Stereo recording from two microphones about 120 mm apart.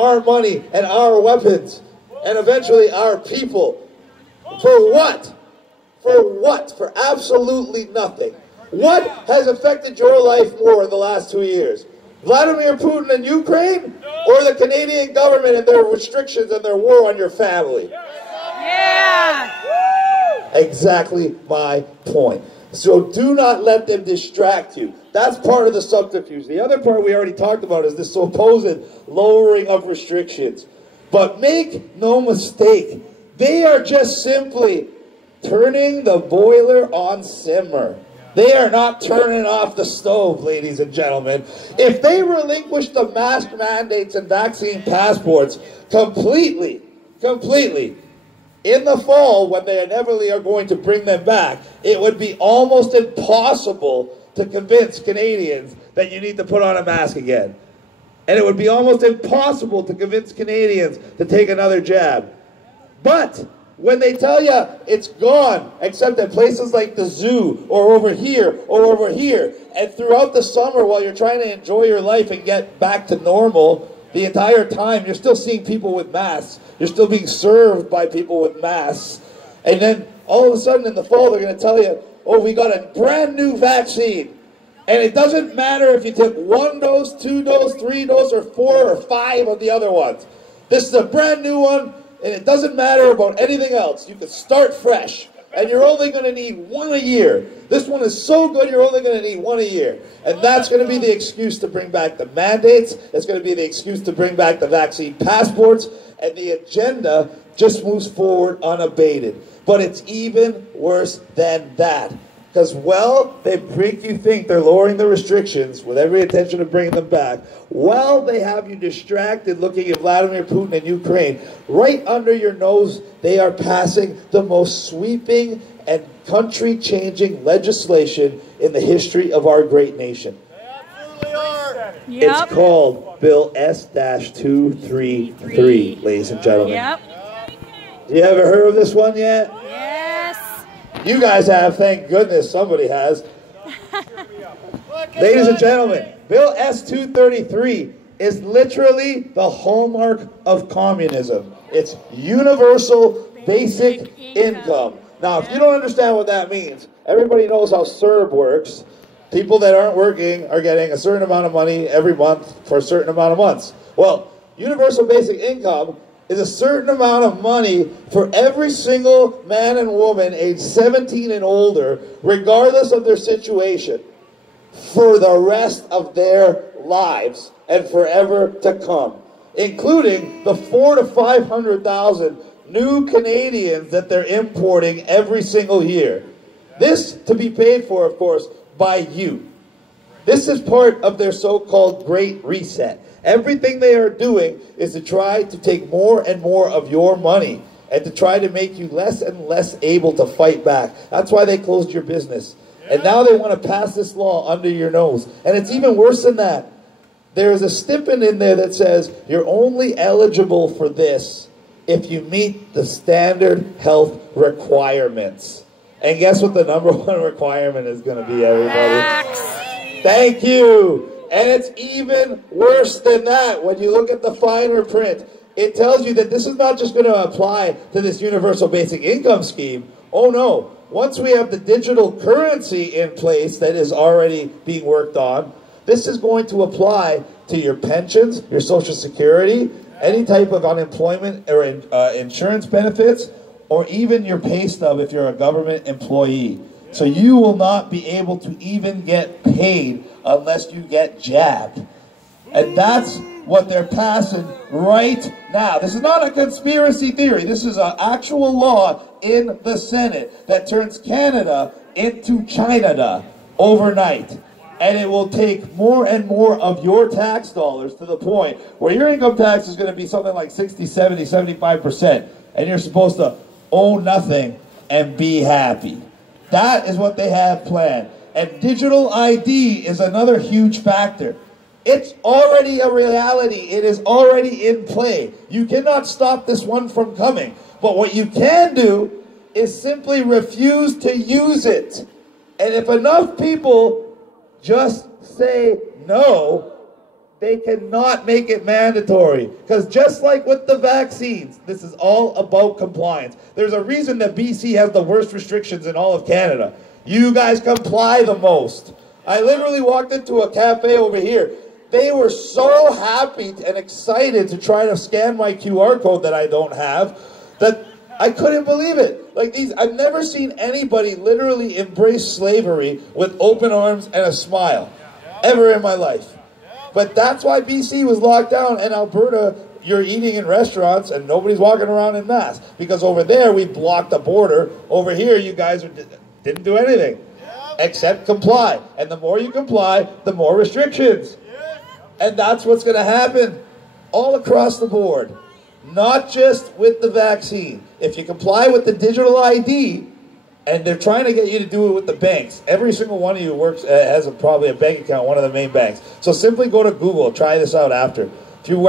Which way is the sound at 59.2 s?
60° right (ahead or behind).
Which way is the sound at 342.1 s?
45° right (ahead or behind).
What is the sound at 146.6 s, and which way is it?
A man's voice, 30° right (ahead or behind).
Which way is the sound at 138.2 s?
70° right (ahead or behind).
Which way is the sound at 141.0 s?
40° right (ahead or behind).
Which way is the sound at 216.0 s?
50° right (ahead or behind).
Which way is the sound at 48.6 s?
35° right (ahead or behind).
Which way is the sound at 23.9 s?
45° right (ahead or behind).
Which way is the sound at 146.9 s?
55° right (ahead or behind).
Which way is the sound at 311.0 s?
55° right (ahead or behind).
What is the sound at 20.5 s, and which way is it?
A man's voice, 40° right (ahead or behind).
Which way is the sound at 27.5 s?
40° right (ahead or behind).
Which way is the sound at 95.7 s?
40° right (ahead or behind).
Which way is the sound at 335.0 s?
40° right (ahead or behind).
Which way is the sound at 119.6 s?
55° right (ahead or behind).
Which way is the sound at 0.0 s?
40° right (ahead or behind).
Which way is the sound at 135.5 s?
15° right (ahead or behind).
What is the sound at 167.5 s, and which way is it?
A man's voice, 45° right (ahead or behind).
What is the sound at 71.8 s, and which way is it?
A man's voice, 45° right (ahead or behind).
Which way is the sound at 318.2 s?
45° right (ahead or behind).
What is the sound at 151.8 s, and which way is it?
A man's voice, 35° right (ahead or behind).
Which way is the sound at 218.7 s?
10° left (ahead or behind).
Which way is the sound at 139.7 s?
5° right (ahead or behind).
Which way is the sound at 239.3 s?
40° right (ahead or behind).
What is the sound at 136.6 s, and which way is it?
Speech, 5° right (ahead or behind).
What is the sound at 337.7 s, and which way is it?
Speech, 45° right (ahead or behind).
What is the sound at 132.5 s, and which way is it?
Speech, 60° right (ahead or behind).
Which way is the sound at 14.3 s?
35° right (ahead or behind).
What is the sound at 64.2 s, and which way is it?
A man's voice, 45° right (ahead or behind).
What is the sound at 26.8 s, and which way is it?
A man's voice, 90° right.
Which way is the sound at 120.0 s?
40° right (ahead or behind).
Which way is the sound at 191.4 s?
45° right (ahead or behind).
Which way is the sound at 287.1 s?
50° right (ahead or behind).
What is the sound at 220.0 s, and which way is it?
A man's voice, 50° right (ahead or behind).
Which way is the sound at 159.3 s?
40° right (ahead or behind).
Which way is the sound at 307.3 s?
45° right (ahead or behind).